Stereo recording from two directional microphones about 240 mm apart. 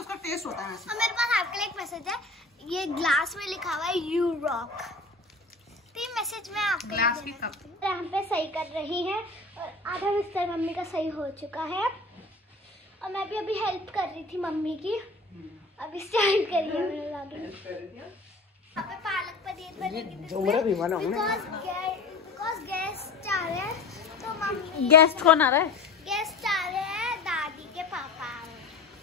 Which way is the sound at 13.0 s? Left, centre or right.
Centre.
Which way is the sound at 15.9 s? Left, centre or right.
Centre.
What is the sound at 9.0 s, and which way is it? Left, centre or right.
A child's voice, centre.